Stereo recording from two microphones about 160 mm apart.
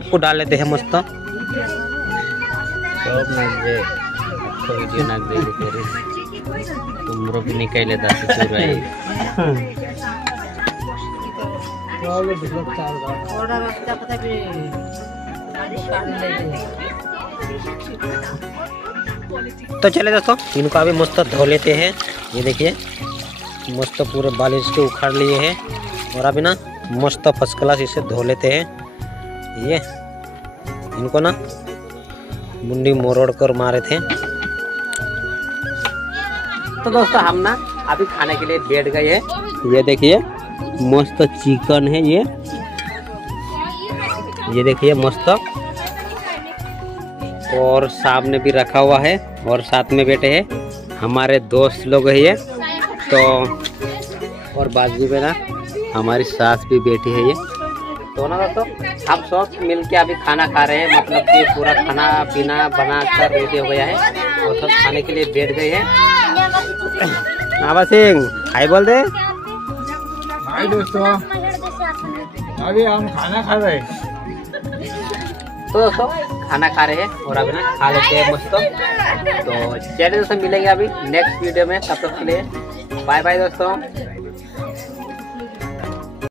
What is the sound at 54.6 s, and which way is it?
Speech, 55° right (ahead or behind).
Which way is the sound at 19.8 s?
10° right (ahead or behind).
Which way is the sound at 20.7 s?
5° left (ahead or behind).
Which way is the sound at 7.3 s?
90° right.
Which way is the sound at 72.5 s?
45° right (ahead or behind).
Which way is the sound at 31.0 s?
5° right (ahead or behind).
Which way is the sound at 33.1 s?
Centre (ahead or behind).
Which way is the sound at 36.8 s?
10° right (ahead or behind).